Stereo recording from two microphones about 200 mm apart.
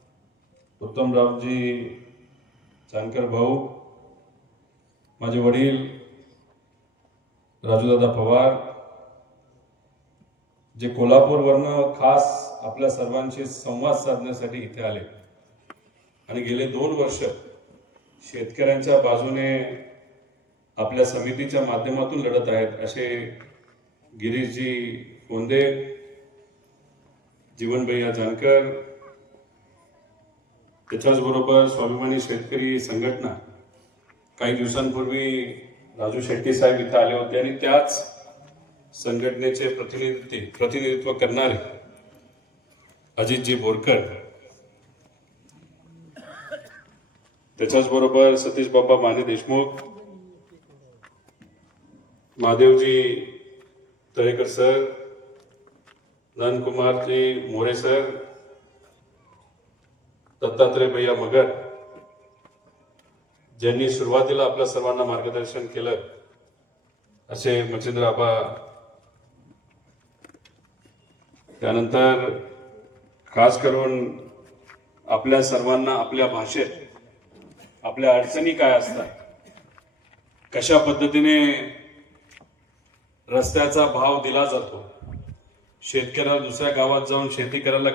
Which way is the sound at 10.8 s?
55° right (ahead or behind).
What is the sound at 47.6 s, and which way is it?
A man's voice, 40° left (ahead or behind).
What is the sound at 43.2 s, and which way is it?
A man's voice, 55° left (ahead or behind).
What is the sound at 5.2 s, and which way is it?
A man's voice, 55° right (ahead or behind).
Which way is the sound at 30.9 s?
45° right (ahead or behind).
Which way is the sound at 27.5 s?
45° right (ahead or behind).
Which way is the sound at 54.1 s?
40° left (ahead or behind).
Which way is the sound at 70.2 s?
45° left (ahead or behind).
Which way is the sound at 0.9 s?
55° right (ahead or behind).